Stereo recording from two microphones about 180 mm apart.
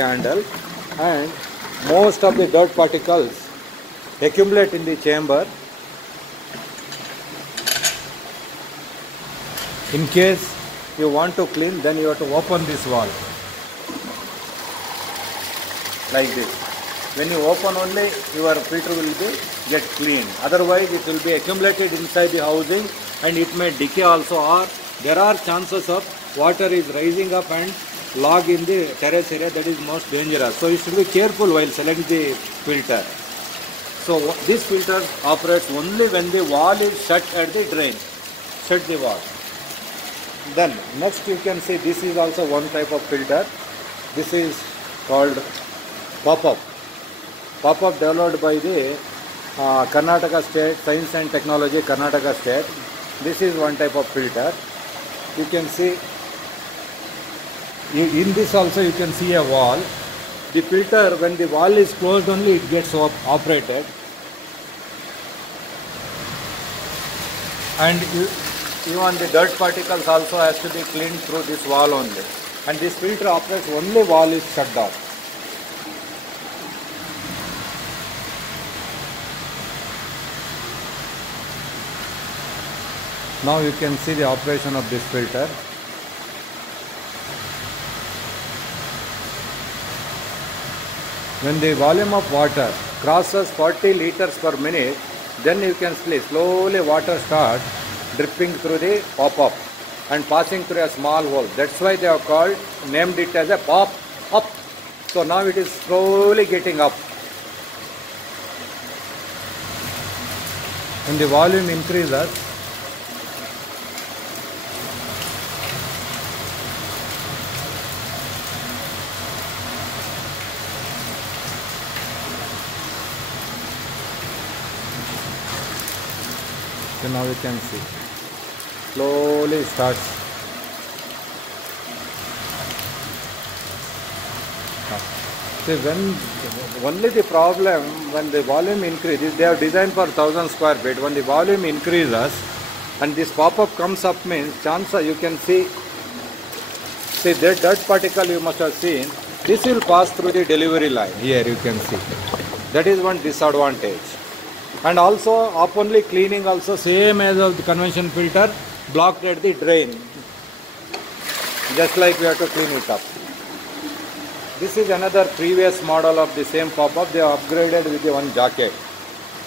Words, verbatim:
handle, and most of the dirt particles accumulate in the chamber. In case you want to clean, then you have to open this valve like this. When you open only, your filter will be get clean. Otherwise it will be accumulated inside the housing and it may decay also, or there are chances of water is rising up and log in the terrace area. That is most dangerous. So you should be careful while selecting the filter. So this filter operates only when the wall is shut at the drain. Shut the wall. Then next you can see this is also one type of filter. This is called pop-up. Pop-up developed by the uh, Karnataka State Science and Technology, Karnataka State. This is one type of filter. You can see in this also you can see a wall. The filter, when the wall is closed only, it gets op operated. And you, even the dirt particles also has to be cleaned through this wall only. And this filter operates only wall is shut down. Now you can see the operation of this filter. When the volume of water crosses forty liters per minute, then you can see slowly water start dripping through the pop-up and passing through a small hole. That's why they have called, named it as a pop-up. So now it is slowly getting up. When the volume increases, so now you can see slowly starts up. See, when only the problem when the volume increases, they have designed for one thousand square feet. When the volume increases and this pop-up comes up, means chances you can see, see that dirt particle you must have seen, this will pass through the delivery line. Here you can see. That is one disadvantage. And also openly cleaning also same as of the convention filter, blocked at the drain. Just like we have to clean it up. This is another previous model of the same pop-up. They are upgraded with the one jacket.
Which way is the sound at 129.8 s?
10° left (ahead or behind).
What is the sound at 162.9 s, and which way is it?
Speech, 25° left (ahead or behind).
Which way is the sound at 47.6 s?
25° left (ahead or behind).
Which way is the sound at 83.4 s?
15° left (ahead or behind).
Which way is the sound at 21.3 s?
25° left (ahead or behind).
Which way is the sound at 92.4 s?
10° left (ahead or behind).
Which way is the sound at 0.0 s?
20° left (ahead or behind).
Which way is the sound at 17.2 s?
15° left (ahead or behind).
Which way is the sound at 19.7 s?
20° left (ahead or behind).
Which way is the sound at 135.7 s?
10° left (ahead or behind).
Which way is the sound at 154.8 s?
5° left (ahead or behind).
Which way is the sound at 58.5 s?
20° left (ahead or behind).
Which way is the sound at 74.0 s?
15° left (ahead or behind).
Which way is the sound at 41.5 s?
15° left (ahead or behind).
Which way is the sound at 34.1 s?
25° left (ahead or behind).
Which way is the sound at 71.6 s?
15° left (ahead or behind).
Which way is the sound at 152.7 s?
5° right (ahead or behind).